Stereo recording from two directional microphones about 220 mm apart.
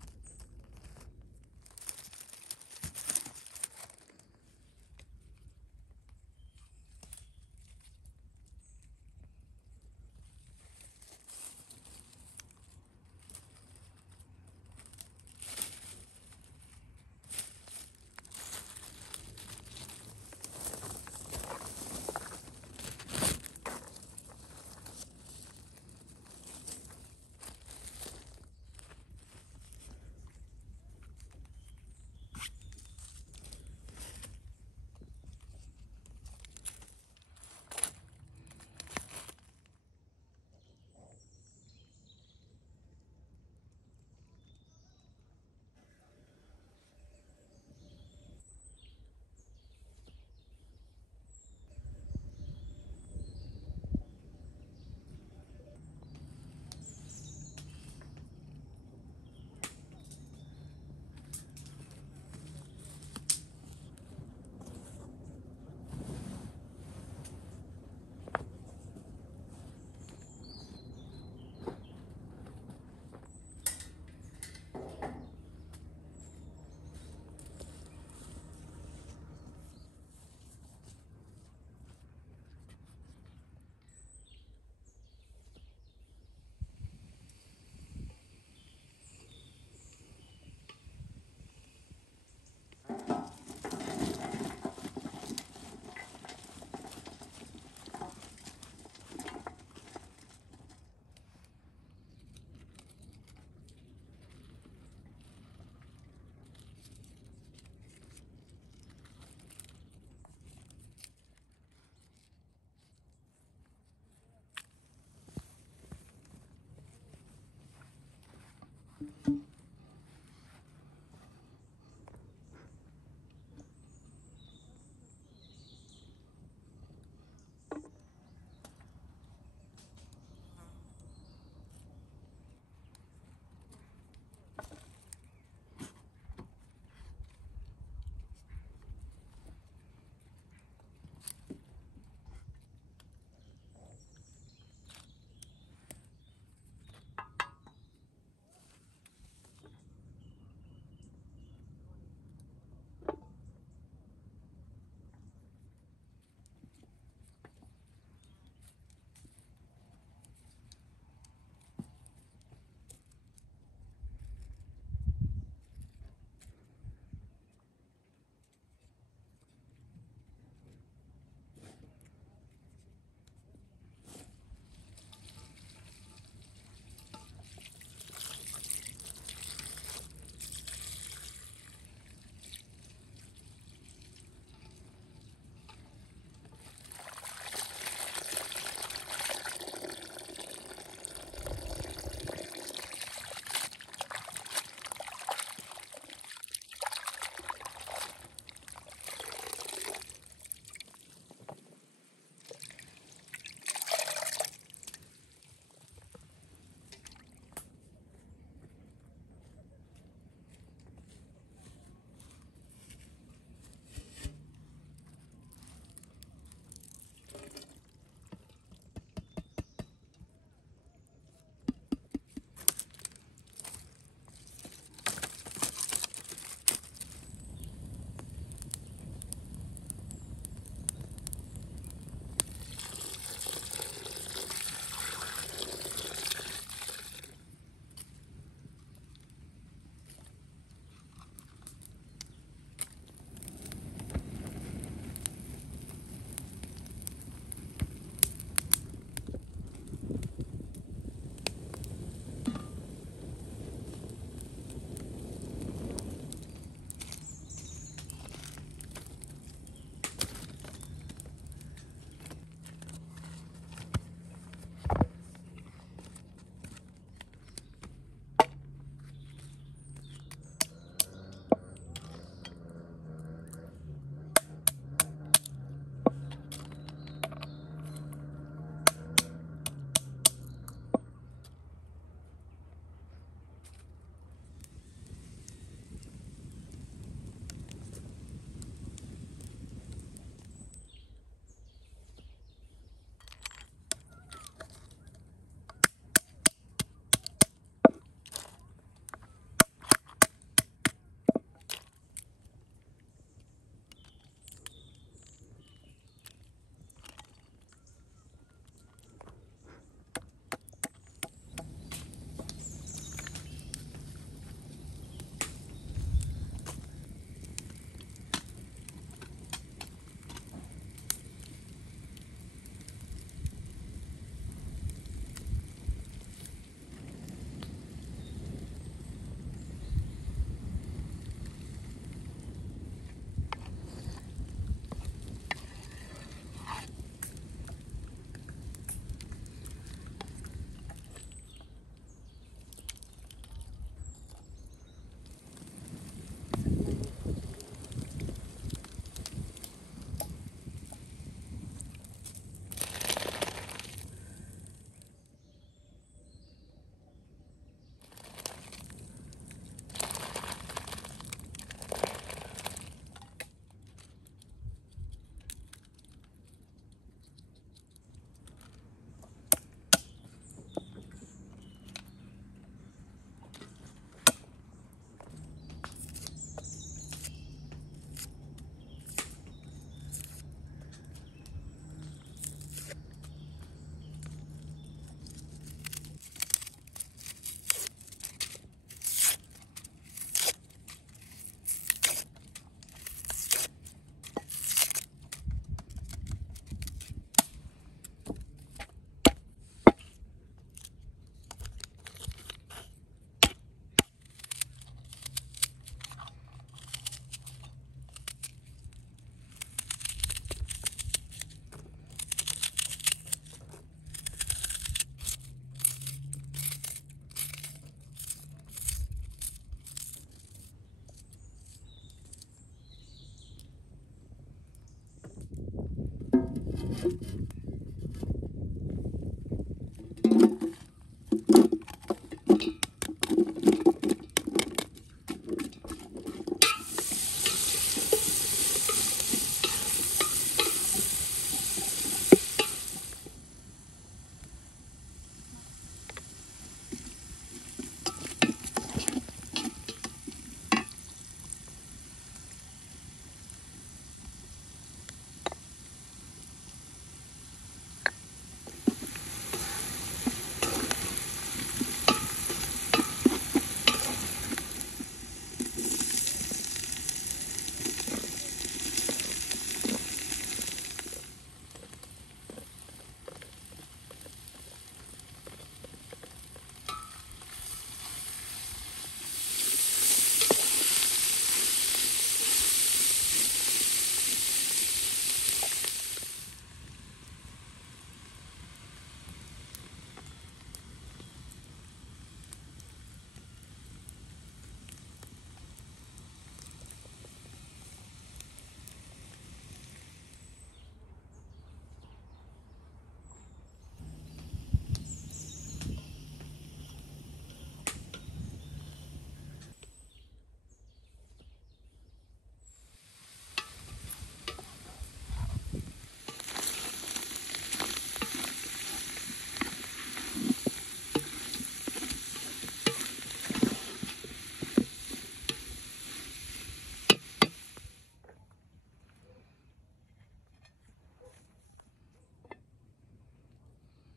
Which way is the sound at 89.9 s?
40° left (ahead or behind).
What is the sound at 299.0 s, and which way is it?
Chop, centre (ahead or behind).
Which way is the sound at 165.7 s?
5° left (ahead or behind).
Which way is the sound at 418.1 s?
Centre (ahead or behind).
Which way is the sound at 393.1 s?
Centre (ahead or behind).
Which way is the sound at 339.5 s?
Centre (ahead or behind).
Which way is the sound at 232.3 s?
Centre (ahead or behind).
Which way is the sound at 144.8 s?
Centre (ahead or behind).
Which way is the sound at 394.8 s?
Centre (ahead or behind).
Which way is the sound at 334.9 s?
Centre (ahead or behind).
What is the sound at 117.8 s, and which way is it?
Boat, centre (ahead or behind).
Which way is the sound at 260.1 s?
Centre (ahead or behind).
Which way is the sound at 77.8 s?
Centre (ahead or behind).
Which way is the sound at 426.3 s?
Centre (ahead or behind).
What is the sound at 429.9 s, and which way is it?
Music, centre (ahead or behind).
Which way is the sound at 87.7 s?
45° left (ahead or behind).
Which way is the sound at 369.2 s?
Centre (ahead or behind).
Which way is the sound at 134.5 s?
Centre (ahead or behind).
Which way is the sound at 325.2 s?
Centre (ahead or behind).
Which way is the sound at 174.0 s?
Centre (ahead or behind).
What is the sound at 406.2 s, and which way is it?
Scissors, 25° right (ahead or behind).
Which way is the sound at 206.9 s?
Centre (ahead or behind).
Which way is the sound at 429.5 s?
Centre (ahead or behind).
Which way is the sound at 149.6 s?
Centre (ahead or behind).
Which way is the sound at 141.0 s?
Centre (ahead or behind).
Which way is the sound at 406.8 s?
5° left (ahead or behind).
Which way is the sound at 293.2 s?
Centre (ahead or behind).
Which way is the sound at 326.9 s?
Centre (ahead or behind).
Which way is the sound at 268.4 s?
Centre (ahead or behind).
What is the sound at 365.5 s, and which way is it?
Typing, centre (ahead or behind).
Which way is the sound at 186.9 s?
Centre (ahead or behind).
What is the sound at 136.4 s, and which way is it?
Boat, centre (ahead or behind).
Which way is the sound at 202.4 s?
Centre (ahead or behind).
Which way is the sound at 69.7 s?
Centre (ahead or behind).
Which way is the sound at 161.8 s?
Centre (ahead or behind).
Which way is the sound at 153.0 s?
Centre (ahead or behind).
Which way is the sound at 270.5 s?
Centre (ahead or behind).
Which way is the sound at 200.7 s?
Centre (ahead or behind).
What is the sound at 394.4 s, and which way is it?
Chopping, centre (ahead or behind).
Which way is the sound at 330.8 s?
Centre (ahead or behind).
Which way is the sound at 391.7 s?
Centre (ahead or behind).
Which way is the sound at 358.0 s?
Centre (ahead or behind).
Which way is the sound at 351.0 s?
Centre (ahead or behind).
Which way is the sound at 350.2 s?
Centre (ahead or behind).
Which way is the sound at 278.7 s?
Centre (ahead or behind).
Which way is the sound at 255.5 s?
Centre (ahead or behind).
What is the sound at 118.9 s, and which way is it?
Music, centre (ahead or behind).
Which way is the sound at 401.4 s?
Centre (ahead or behind).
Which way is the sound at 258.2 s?
Centre (ahead or behind).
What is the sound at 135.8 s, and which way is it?
Vehicle, centre (ahead or behind).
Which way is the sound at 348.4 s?
Centre (ahead or behind).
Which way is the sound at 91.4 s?
40° left (ahead or behind).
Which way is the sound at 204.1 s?
Centre (ahead or behind).